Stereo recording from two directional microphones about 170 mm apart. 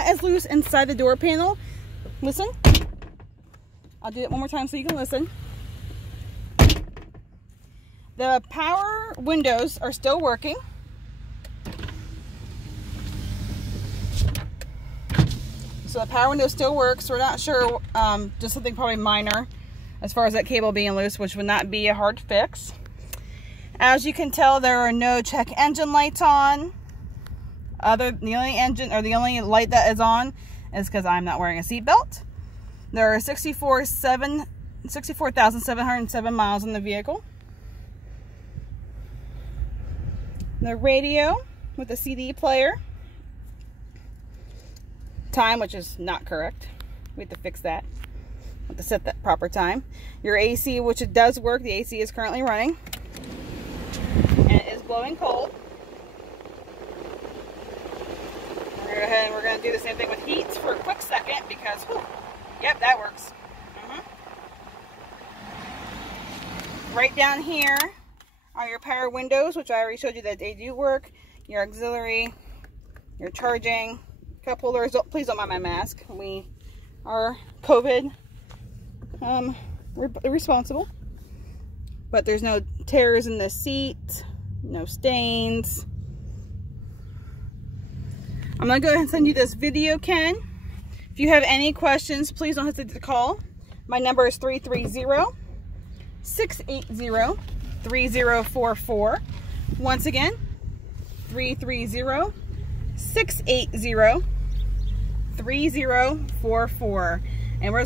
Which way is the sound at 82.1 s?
55° left (ahead or behind).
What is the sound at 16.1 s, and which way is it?
Speech, 25° left (ahead or behind).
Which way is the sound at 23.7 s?
5° right (ahead or behind).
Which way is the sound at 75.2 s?
10° right (ahead or behind).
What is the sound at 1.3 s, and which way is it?
Speech, 20° right (ahead or behind).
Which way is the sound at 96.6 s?
30° right (ahead or behind).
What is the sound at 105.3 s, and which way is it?
Speech, 5° left (ahead or behind).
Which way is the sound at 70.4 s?
10° right (ahead or behind).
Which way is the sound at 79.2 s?
45° left (ahead or behind).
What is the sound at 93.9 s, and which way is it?
Speech, 10° left (ahead or behind).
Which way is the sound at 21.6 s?
Centre (ahead or behind).